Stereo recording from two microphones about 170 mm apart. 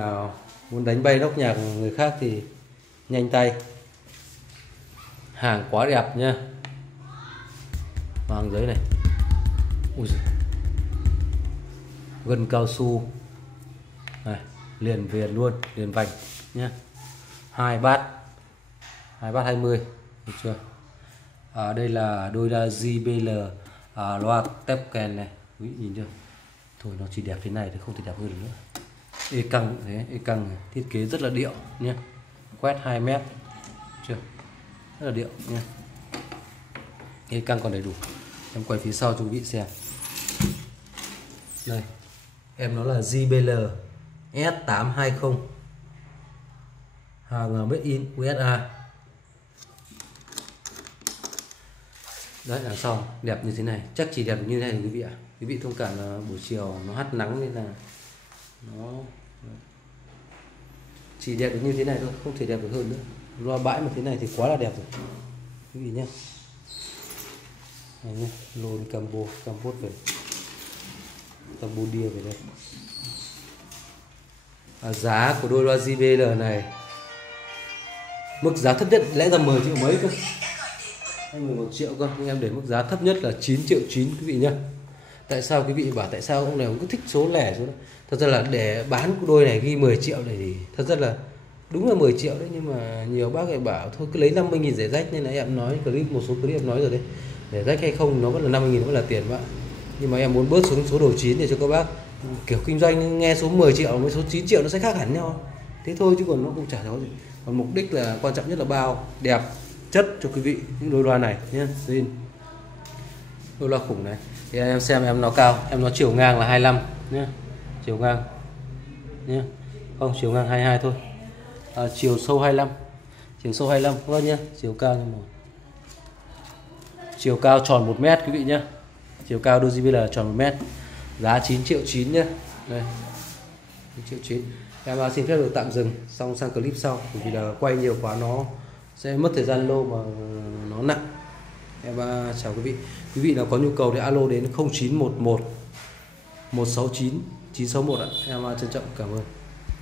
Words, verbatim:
nào muốn đánh bay nóc nhà của người khác thì nhanh tay, hàng quá đẹp nha. Mang giấy này, ui giời, gân cao su này, liền viền luôn, liền vành nhé. Hai bát, hai bát hai mươi, được chưa? À, đây là đôi đa J B L à, loa tép kèn này, quý vị nhìn chưa? Thôi nó chỉ đẹp thế này thì không thể đẹp hơn nữa. E căng thế, e căng thiết kế rất là điệu nhé. Quét hai mét, chưa? Rất là điệu nhé. E căng còn đầy đủ. Em quay phía sau cho quý vị xem. Đây, em nó là J B L S tám hai không, hàng made in u ét a. Đấy, đằng sau đẹp như thế này, chắc chỉ đẹp như thế này quý vị ạ. Quý vị thông cảm là buổi chiều nó hắt nắng nên là nó chỉ đẹp được như thế này thôi, không thể đẹp được hơn nữa. Loa bãi mà thế này thì quá là đẹp rồi quý vị nhé. Này nhé, lôn cambo, campos về, Cambodia về đây. À, giá của đôi loa J B L này, mức giá thấp nhất lẽ ra mười triệu mấy cơ, hay mười một triệu cơ, nhưng em để mức giá thấp nhất là chín triệu chín quý vị nhé. Tại sao quý vị bảo tại sao ông này ông cứ thích số lẻ số đó? Thật ra là để bán của đôi này ghi mười triệu này thì thật ra là đúng là mười triệu đấy, nhưng mà nhiều bác lại bảo thôi cứ lấy năm mươi nghìn rẻ rách, nên là em nói clip, một số clip em nói rồi đấy, để rách hay không nó vẫn là năm mươi nghìn, vẫn là tiền bạn. Nhưng mà em muốn bớt xuống số đồ chín để cho các bác kiểu kinh doanh nghe số mười triệu với số chín triệu nó sẽ khác hẳn nhau, thế thôi chứ còn nó cũng chả có gì. Còn mục đích là quan trọng nhất là bao đẹp chất cho quý vị những đôi loa này nhé. Đôi loa khủng này thì em xem em nó cao, em nó chiều ngang là hai mươi lăm nhé, chiều ngang nhé, không chiều ngang hai mươi hai thôi, à, chiều sâu hai mươi lăm, chiều sâu hai mươi lăm vâng nhé, chiều cao như một, chiều cao tròn một mét quý vị nhé, chiều cao đôi J B L tròn một mét, giá chín triệu chín nhé. Đây, chín triệu chín. Em xin phép được tạm dừng, xong sang clip sau, bởi vì là quay nhiều quá nó sẽ mất thời gian lâu mà nó nặng. Em chào quý vị. Quý vị nào có nhu cầu thì alo đến không chín một một một sáu chín chín sáu một ạ. Em trân trọng cảm ơn.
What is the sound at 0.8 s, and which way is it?
A man's voice, 10° left (ahead or behind).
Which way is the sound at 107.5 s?
15° left (ahead or behind).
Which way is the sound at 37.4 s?
5° left (ahead or behind).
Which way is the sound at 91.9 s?
15° left (ahead or behind).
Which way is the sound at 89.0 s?
15° left (ahead or behind).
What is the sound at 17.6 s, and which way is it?
A man's voice, centre (ahead or behind).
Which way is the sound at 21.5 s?
5° left (ahead or behind).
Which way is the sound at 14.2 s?
Centre (ahead or behind).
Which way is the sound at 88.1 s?
15° left (ahead or behind).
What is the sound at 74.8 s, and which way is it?
Speech, 5° left (ahead or behind).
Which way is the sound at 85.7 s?
10° left (ahead or behind).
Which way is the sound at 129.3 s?
Centre (ahead or behind).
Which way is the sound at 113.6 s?
10° left (ahead or behind).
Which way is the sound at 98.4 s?
10° left (ahead or behind).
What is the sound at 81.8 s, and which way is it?
A man's voice, 15° left (ahead or behind).